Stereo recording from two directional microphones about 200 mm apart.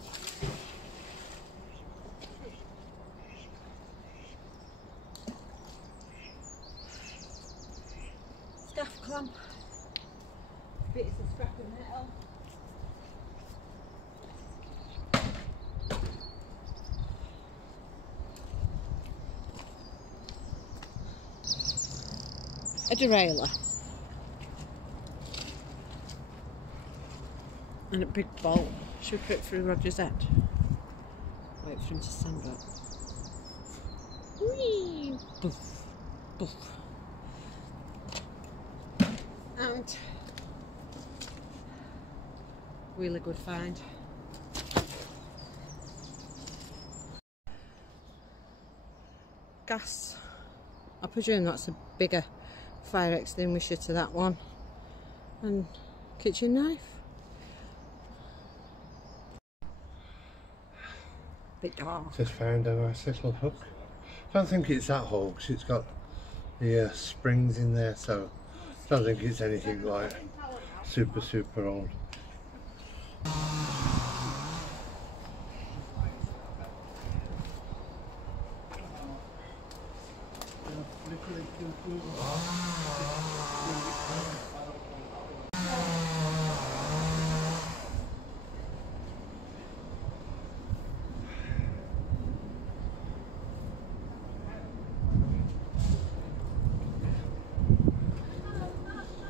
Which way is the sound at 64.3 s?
Centre (ahead or behind).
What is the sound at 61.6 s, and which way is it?
Speech, 10° right (ahead or behind).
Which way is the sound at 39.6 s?
45° left (ahead or behind).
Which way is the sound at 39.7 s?
35° left (ahead or behind).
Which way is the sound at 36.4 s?
25° left (ahead or behind).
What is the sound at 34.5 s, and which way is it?
Bird, 25° left (ahead or behind).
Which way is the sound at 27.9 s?
45° left (ahead or behind).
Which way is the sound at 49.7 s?
15° left (ahead or behind).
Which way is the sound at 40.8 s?
15° left (ahead or behind).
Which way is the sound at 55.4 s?
20° left (ahead or behind).